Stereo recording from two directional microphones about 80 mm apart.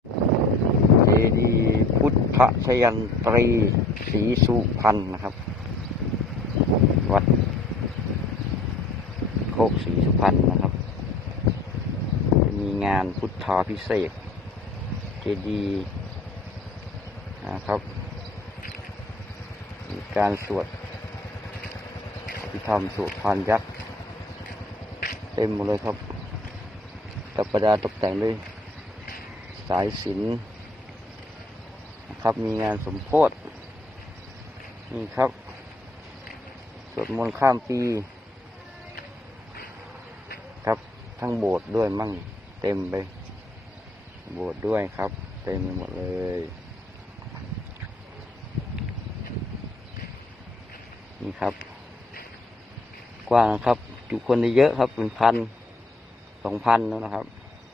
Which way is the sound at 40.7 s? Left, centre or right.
Right.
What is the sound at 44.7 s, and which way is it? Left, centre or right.
Speech, right.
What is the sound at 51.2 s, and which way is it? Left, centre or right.
Speech, centre.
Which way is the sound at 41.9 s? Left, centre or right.
Right.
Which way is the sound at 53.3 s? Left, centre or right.
Centre.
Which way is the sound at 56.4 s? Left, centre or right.
Centre.